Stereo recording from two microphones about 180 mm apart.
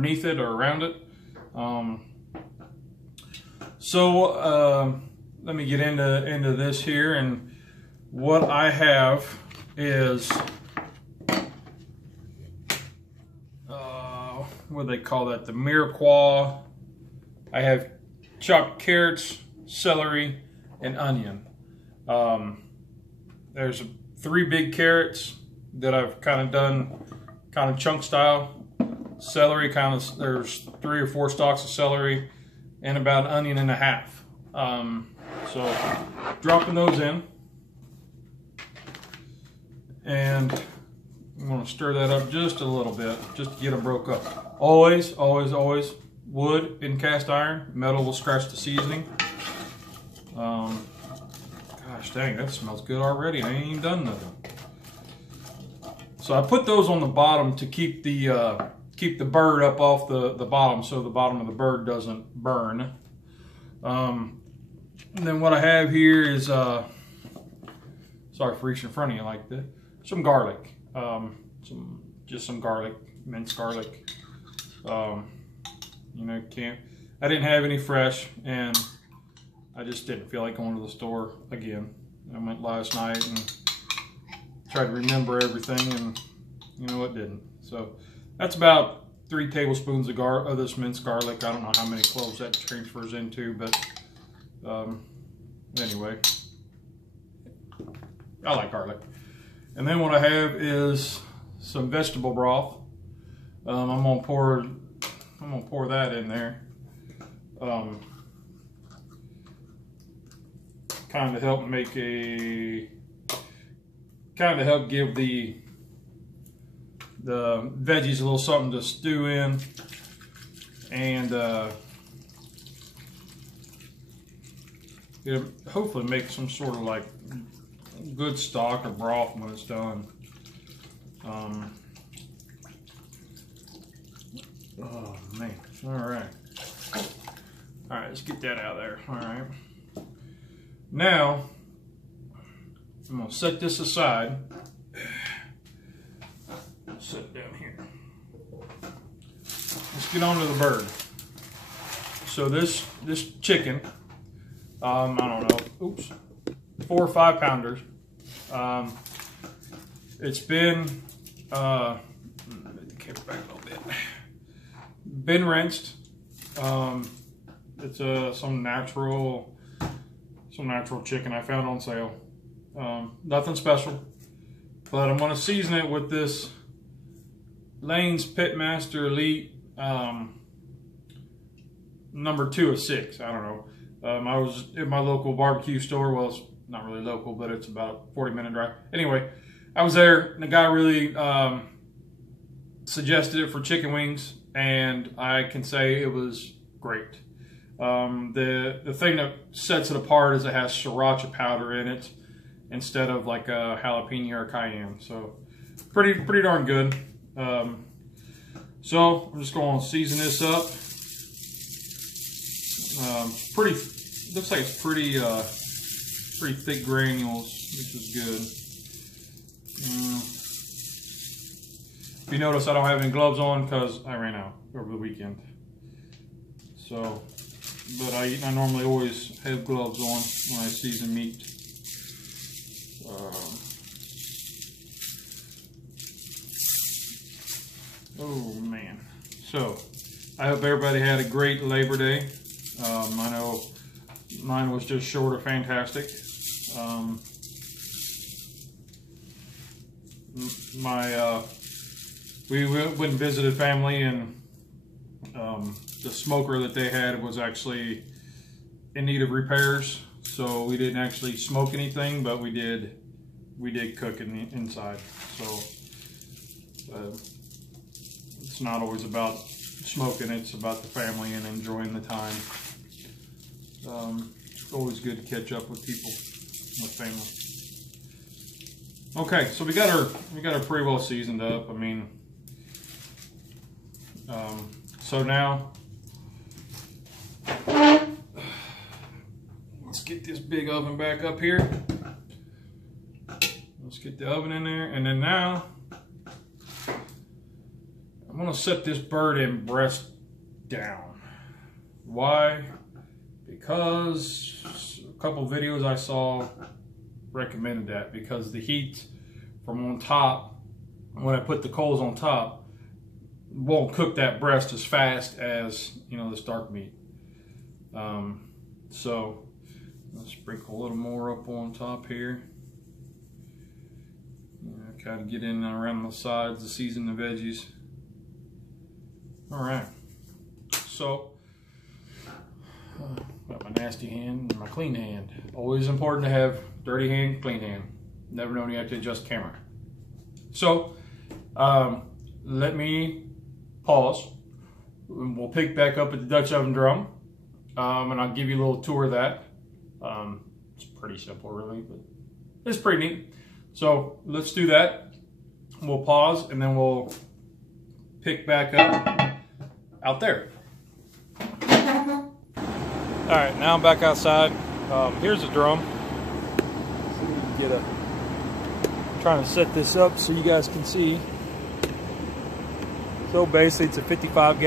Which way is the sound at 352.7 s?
5° left (ahead or behind).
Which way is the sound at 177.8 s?
Centre (ahead or behind).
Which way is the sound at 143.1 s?
Centre (ahead or behind).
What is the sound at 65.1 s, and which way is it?
Speech, centre (ahead or behind).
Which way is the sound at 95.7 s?
Centre (ahead or behind).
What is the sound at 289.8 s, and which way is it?
Speech, centre (ahead or behind).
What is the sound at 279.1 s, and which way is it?
Speech, 5° left (ahead or behind).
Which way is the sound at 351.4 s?
5° left (ahead or behind).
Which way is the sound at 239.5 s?
5° left (ahead or behind).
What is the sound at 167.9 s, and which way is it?
Speech, 5° left (ahead or behind).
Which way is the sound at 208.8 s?
5° left (ahead or behind).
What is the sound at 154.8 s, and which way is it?
Speech, 5° left (ahead or behind).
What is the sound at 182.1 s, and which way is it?
Speech, centre (ahead or behind).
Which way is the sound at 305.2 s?
15° left (ahead or behind).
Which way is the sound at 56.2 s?
Centre (ahead or behind).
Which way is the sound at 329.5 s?
5° left (ahead or behind).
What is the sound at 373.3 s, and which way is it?
Speech, 15° right (ahead or behind).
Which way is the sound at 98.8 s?
5° left (ahead or behind).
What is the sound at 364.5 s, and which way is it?
Vehicle, 10° right (ahead or behind).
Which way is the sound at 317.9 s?
5° left (ahead or behind).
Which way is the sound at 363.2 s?
Centre (ahead or behind).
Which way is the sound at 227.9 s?
5° left (ahead or behind).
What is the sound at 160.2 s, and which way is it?
Speech, 5° left (ahead or behind).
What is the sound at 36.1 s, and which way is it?
Speech, 5° left (ahead or behind).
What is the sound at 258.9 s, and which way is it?
Speech, 5° left (ahead or behind).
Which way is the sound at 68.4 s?
Centre (ahead or behind).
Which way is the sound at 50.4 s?
Centre (ahead or behind).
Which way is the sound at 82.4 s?
Centre (ahead or behind).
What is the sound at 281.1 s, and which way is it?
Speech, 5° left (ahead or behind).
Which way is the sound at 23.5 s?
Centre (ahead or behind).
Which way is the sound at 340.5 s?
Centre (ahead or behind).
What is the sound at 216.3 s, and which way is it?
Speech, 5° left (ahead or behind).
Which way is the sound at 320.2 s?
5° left (ahead or behind).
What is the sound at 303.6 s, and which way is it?
Speech, 15° left (ahead or behind).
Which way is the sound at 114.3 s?
5° left (ahead or behind).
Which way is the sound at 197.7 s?
5° left (ahead or behind).